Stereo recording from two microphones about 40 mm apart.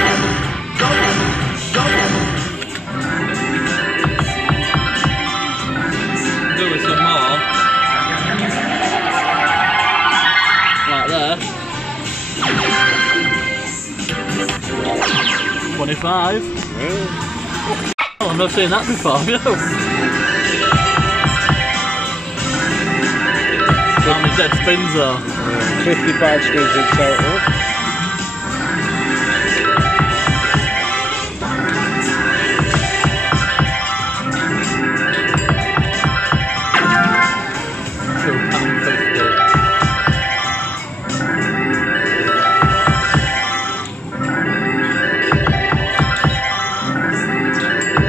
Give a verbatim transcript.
Do it some more. Like there. twenty-five. Really? Oh, I've not seen that before, have you? How many dead spins though? fifty-five spins in total. two pounds fifty.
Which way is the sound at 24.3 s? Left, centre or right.
Left.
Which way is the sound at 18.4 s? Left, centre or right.
Left.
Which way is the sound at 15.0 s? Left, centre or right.
Left.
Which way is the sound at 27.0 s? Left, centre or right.
Left.